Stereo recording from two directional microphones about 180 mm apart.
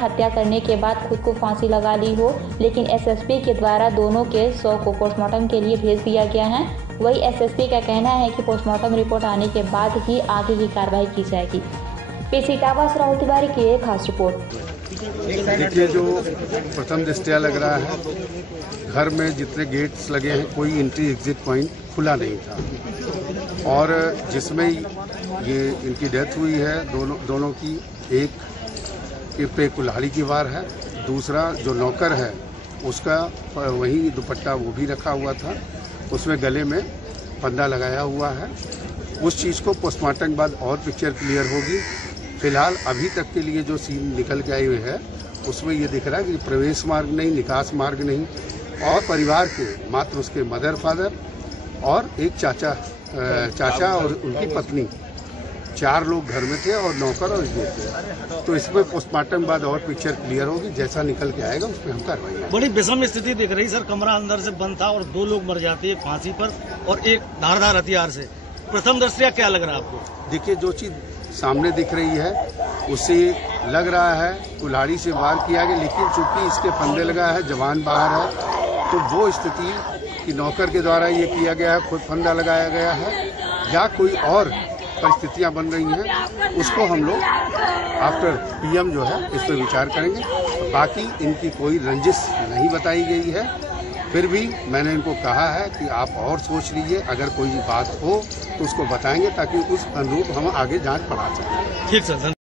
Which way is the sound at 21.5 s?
Centre (ahead or behind).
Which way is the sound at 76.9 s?
5° right (ahead or behind).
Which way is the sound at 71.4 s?
Centre (ahead or behind).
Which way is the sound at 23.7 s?
Centre (ahead or behind).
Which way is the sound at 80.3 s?
Centre (ahead or behind).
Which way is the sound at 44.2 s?
Centre (ahead or behind).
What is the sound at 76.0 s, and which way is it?
Speech, 30° left (ahead or behind).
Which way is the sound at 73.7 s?
5° right (ahead or behind).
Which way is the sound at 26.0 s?
Centre (ahead or behind).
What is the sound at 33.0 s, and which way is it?
Speech, centre (ahead or behind).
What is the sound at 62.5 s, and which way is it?
A man's voice, 35° right (ahead or behind).